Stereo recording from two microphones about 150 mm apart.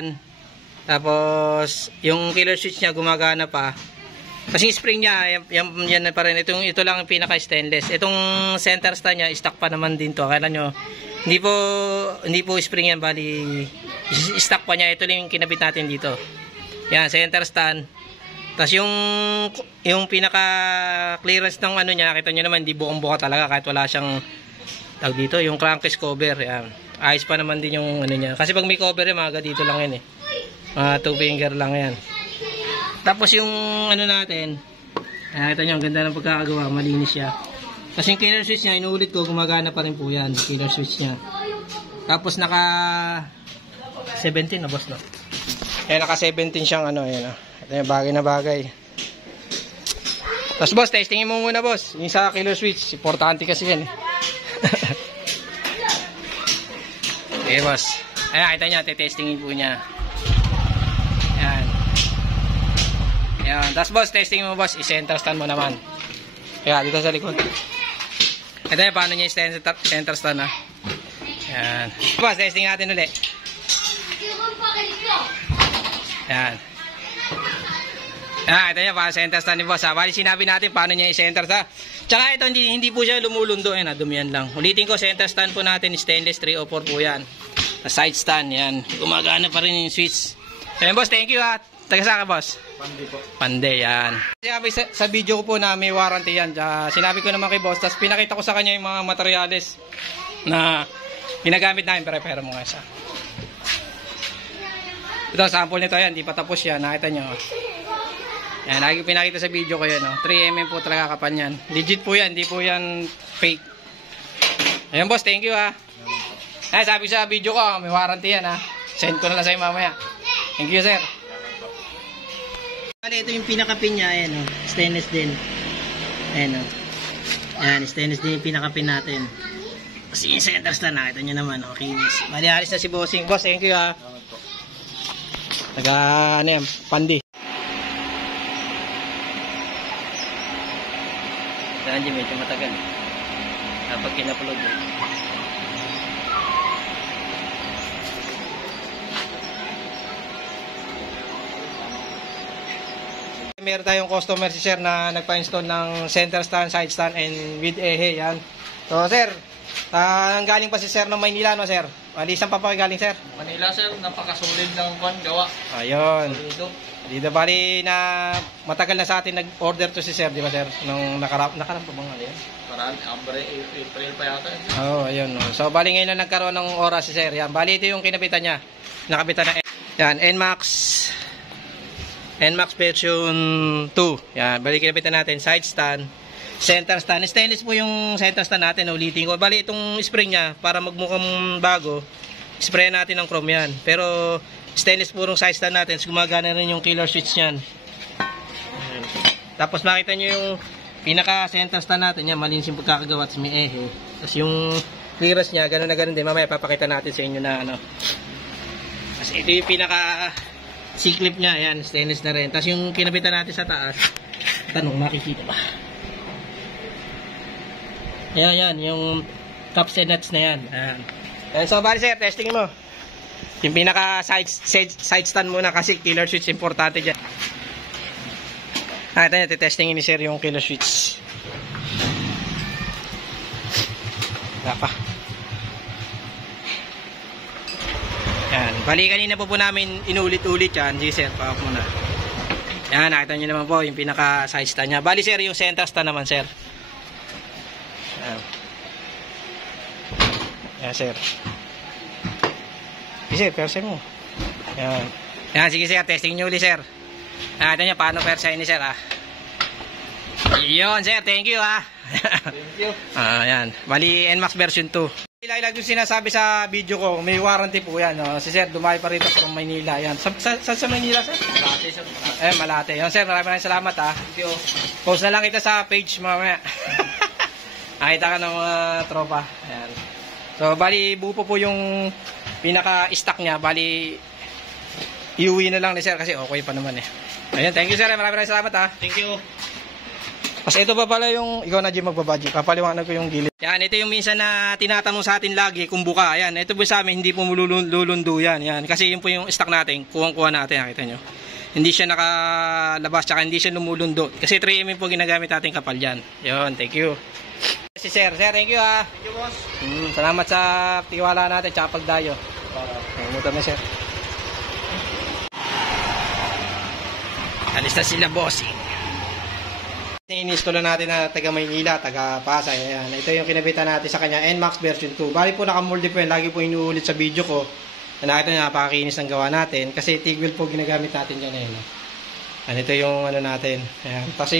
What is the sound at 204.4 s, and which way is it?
Speech, 15° left (ahead or behind).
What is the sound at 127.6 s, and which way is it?
Speech, 5° left (ahead or behind).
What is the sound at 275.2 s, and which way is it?
A man's voice, 10° right (ahead or behind).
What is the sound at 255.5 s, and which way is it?
A man's voice, 5° right (ahead or behind).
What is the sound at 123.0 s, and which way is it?
Speech, centre (ahead or behind).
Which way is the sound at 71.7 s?
Centre (ahead or behind).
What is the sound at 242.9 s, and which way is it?
A man's voice, 5° right (ahead or behind).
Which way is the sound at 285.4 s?
10° left (ahead or behind).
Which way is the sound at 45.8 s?
Centre (ahead or behind).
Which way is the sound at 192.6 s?
Centre (ahead or behind).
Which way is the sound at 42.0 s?
25° left (ahead or behind).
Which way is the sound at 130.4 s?
10° left (ahead or behind).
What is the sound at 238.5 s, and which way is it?
Vehicle, centre (ahead or behind).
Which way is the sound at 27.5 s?
15° right (ahead or behind).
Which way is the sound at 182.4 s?
10° left (ahead or behind).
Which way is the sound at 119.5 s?
10° right (ahead or behind).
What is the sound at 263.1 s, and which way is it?
A man's voice, 15° left (ahead or behind).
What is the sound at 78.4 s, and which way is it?
Speech, centre (ahead or behind).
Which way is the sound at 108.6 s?
10° right (ahead or behind).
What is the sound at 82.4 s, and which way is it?
A man's voice, 15° left (ahead or behind).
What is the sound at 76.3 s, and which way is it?
A man's voice, 5° right (ahead or behind).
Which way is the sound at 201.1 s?
Centre (ahead or behind).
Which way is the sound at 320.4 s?
Centre (ahead or behind).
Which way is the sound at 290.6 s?
15° left (ahead or behind).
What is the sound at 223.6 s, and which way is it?
Speech, 10° left (ahead or behind).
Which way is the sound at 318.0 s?
5° left (ahead or behind).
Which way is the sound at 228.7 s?
20° left (ahead or behind).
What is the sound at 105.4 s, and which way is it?
A man's voice, centre (ahead or behind).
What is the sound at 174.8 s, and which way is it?
Speech, 10° right (ahead or behind).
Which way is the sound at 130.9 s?
Centre (ahead or behind).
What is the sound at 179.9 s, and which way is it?
Speech, 15° left (ahead or behind).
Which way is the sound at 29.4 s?
5° right (ahead or behind).